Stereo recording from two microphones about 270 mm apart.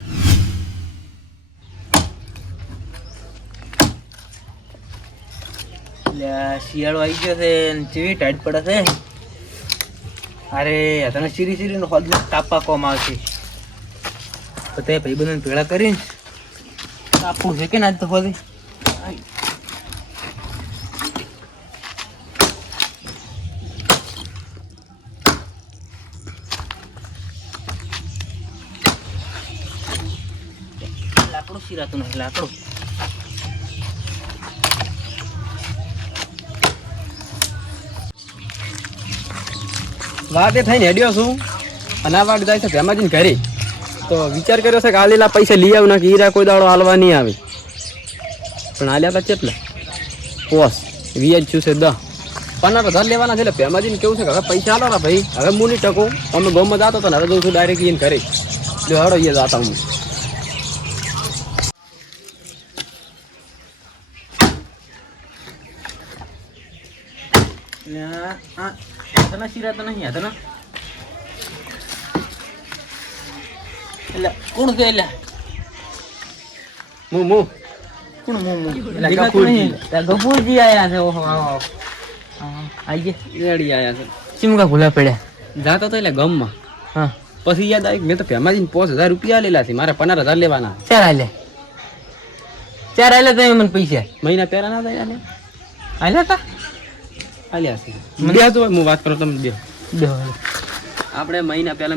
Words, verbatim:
શિયાળો આવી ગયો છે ચેવી ટાઈટ પડે છે. અરે તને સીરી સીરી હોલ તાપા કોમ આવશે તો તે ભાઈ બંધને ભેળા કરીને તાપવું છે કે ના તો હોલી લાકડું શીરાતું નહીં લાકડું વાતે થઈને હેડ્યો છું અને આ વાટ જાય છે ભેમાજીને ઘરે તો વિચાર કર્યો છે કે આલેલા પૈસા લઈ આવું ના કે હીરા કોઈ દાડો હાલવા નહીં આવે પણ આલ્યા હતા કેટલા પોસ વીએચ છું છે દસ પંદર હજાર લેવાના છે એટલે ભેમાજીને કેવું છે કે હવે પૈસા હાલો ને ભાઈ હવે હું નહીં ટકો અમે ગામમાં જતો હતો ને હવે જઉં છું ડાયરેક્ટ એને ઘરે એટલે હળો એ જતા હું તને શીરાતો નહીં હતો ને એટલે કોણ છે એટલે મુ મુ કોણ મુ મુ એટલે ગફુરજી ગફુરજી આયા છે ઓહો આઈએ રેડી આયા છે ચીમકા ભૂલા પડ્યા જાતો તો એટલે ગમમાં હા પછી યાદ આવી મેં તો ભેમાજીને પાંચ હજાર રૂપિયા લેલા છે મારે પંદર હજાર લેવાના ચાર આલે ચાર આલે તો મને પૈસા મહિના પહેલા ના થાય આલે આલ્યા તા આલ્યા છે મને તો હું વાત કરું તમે બે બે આપણે મહિના પહેલા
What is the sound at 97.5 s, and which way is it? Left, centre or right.
Speech, centre.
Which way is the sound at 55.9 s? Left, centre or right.
Centre.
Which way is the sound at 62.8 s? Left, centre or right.
Left.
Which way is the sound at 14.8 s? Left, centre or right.
Centre.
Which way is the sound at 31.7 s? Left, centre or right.
Centre.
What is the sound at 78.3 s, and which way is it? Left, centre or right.
Speech, centre.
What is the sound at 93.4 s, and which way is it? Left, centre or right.
Speech, centre.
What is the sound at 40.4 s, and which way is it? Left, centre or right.
Speech, centre.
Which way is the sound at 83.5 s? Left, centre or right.
Left.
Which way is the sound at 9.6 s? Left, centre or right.
Centre.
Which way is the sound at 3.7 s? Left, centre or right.
Centre.